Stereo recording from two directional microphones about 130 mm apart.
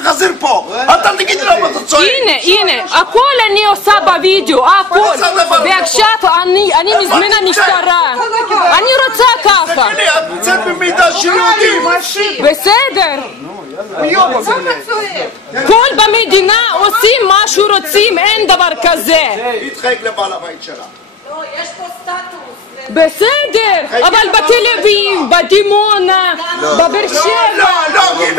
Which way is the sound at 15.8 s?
50° left (ahead or behind).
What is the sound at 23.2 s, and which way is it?
Speech, 45° left (ahead or behind).